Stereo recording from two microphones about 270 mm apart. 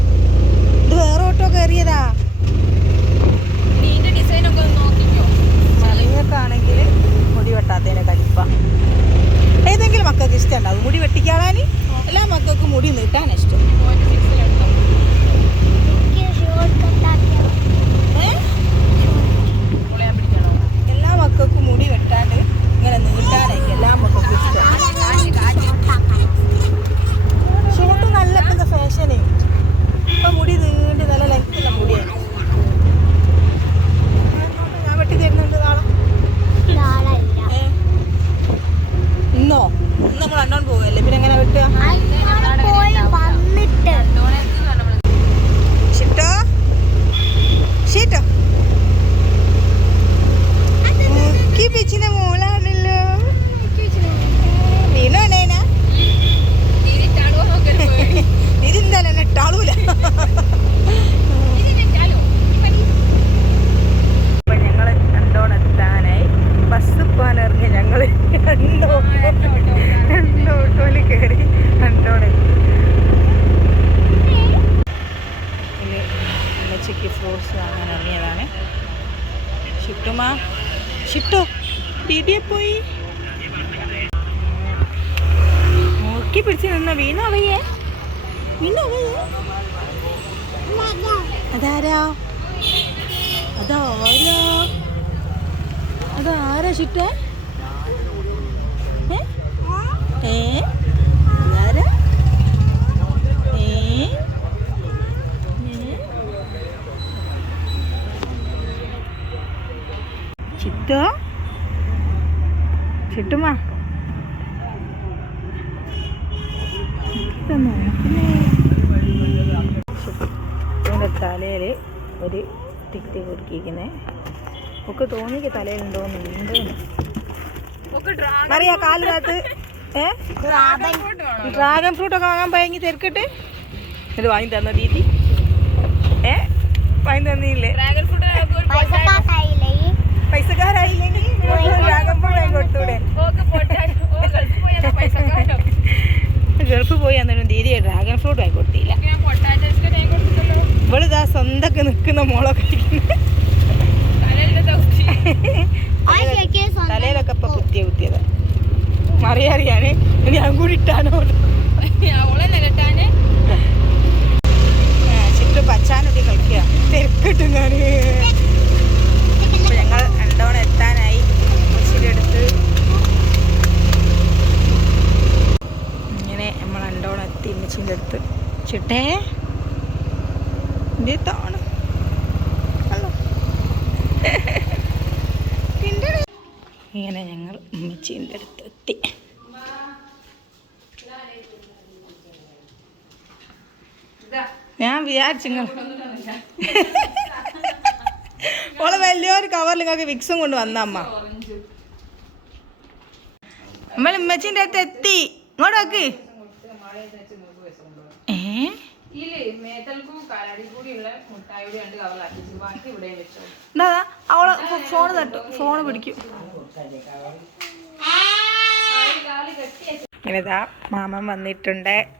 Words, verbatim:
ഇത് വേറെ ഓട്ടോ കയറിയതാ. മീൻ്റെ ഡിസൈനൊക്കെ ഒന്ന് നോക്കിക്കോ. മറിയക്കാണെങ്കിൽ മുടി വെട്ടാത്തതിനെ കലിപ്പ. ഏതെങ്കിലും മക്കൾക്ക് ഇഷ്ടമുണ്ടാവും മുടി വെട്ടിക്കാളാൻ. എല്ലാ മക്കൾക്കും മുടി നീട്ടാൻ ഇഷ്ടം. എല്ലാ മക്കൾക്കും മുടി വെട്ടാണ്ട് ഇങ്ങനെ നീട്ടാനായിരിക്കും എല്ലാ മക്കൾക്കും ഇഷ്ടം. ഷോട്ട് നല്ല ഇപ്പോഴത്തെ ഫാഷന്. ഇപ്പം മുടി നീണ്ട് നല്ല ലെങ്ത്തുള്ള മുടിയാണ്. ഞാൻ വെട്ടി തരുന്നുണ്ട് നാളെ. ഇന്നോ ഇന്ന് നമ്മൾ രണ്ടോൺ പോവല്ലേ, പിന്നെ എങ്ങനെ വെട്ടുക? ഷിട്ടോ ഷീട്ടോ മുക്കി പിച്ചിന്റെ മോളാണല്ലോ. നീനോണേനാ ഇതിന്തായാലും എന്നെ ഇട്ടാളൂല. അപ്പൊ ഞങ്ങള് രണ്ടോണെത്താനായി. ബസ് പോകാനിറങ്ങി ഞങ്ങള് രണ്ടോ രണ്ടോ ഓട്ടോയിൽ കയറി രണ്ടോണെത്തി. ഇനി ഉച്ചയ്ക്ക് ഫ്രൂട്ട്സ് വാങ്ങാൻ ഇറങ്ങിയതാണ്. ഷിട്ടുമാ ഷിട്ടോ ദീദിയെ പോയി മുറുക്കി പിടിച്ച് നിന്ന വീണു അവയെ വീണു അവയെ. അതാരാ അതാരാ അതാരാ ഷിട്ടോ? ഏ അതാരാ? ഏ ചിട്ടോ ചിട്ടുമാ ചിട്ടുവിൻ്റെ തലയിൽ ഒരു തിക്തി കുടുക്കിയിരിക്കുന്നേ. ഒക്കെ തോന്നിക്ക് തലയിലുണ്ടോന്നുണ്ട്. അറിയാ കാലിനകത്ത് ഏ ഡ്രാഗൺ ഫ്രൂട്ടൊക്കെ വാങ്ങാൻ പയങ്ങി തിരക്കിട്ട് ഇത് വാങ്ങി തന്ന ദീദി. ഏ വാങ്ങി തന്നില്ലേ? ഡ്രാഗൺ ഫ്രൂട്ട് പൈസക്കാരായില്ലെങ്കിൽ ഡ്രാഗൺ ഫ്രൂട്ട് വാങ്ങി കൊടുത്തൂടെ? ഗൾഫ് പോയി അന്നേരം ദീദി ഡ്രാഗൺ ഫ്രൂട്ട് വാങ്ങി കൊടുത്തില്ല. ഇവളിതാ സ്വന്തമൊക്കെ നിൽക്കുന്ന മോളൊക്കെ തലയിലൊക്കെ ഇപ്പൊ കുത്തിയ കുത്തിയതാ. മറിയറിയാന് ഞാൻ കൂടി ഇട്ടാനോ ചുറ്റും പച്ചാനൊക്കെ കളിക്കുക തിരക്കിട്ടു. ഞാൻ ഞങ്ങൾ രണ്ടോണം എത്താനായി. കൊച്ചിയിലെടുത്ത് ഇങ്ങനെ നമ്മൾ രണ്ടോണം എത്തി. ഉമ്മച്ചിൻ്റെ അടുത്ത് ചിട്ടേ എന്താണ് ഇങ്ങനെ ഞങ്ങൾ ഉമ്മച്ചീൻ്റെ അടുത്ത് എത്തി. ഞാൻ വിചാരിച്ചു ഓളെ വലിയൊരു കവറിൽ നിങ്ങൾക്ക് വിക്സും കൊണ്ട് വന്ന അമ്മ. നമ്മൾ ഉമ്മച്ചീൻ്റെ അടുത്ത് എത്തി. ഇങ്ങോട്ട് നോക്ക്. ഏ അവളെ ഫോണ് തട്ടു. ഫോണ് പിടിക്കും. ഇങ്ങനെതാ മാമൻ വന്നിട്ടുണ്ട്.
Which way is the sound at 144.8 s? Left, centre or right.
Centre.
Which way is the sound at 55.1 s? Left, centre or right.
Centre.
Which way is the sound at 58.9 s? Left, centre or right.
Centre.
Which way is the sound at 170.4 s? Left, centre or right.
Centre.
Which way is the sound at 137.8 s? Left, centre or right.
Left.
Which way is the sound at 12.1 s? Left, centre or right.
Right.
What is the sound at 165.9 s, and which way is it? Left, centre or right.
Speech, centre.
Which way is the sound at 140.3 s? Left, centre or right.
Centre.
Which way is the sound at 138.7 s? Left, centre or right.
Centre.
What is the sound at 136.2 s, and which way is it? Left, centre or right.
Speech, centre.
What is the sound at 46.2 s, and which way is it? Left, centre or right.
Vehicle, centre.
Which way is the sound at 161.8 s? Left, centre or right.
Left.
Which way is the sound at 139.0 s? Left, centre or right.
Centre.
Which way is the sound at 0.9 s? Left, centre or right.
Centre.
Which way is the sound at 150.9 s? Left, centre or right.
Centre.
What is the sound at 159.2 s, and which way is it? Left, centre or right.
Speech, centre.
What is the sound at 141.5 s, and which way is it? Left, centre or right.
Speech, centre.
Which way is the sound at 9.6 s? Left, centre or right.
Centre.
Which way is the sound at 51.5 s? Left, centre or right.
Centre.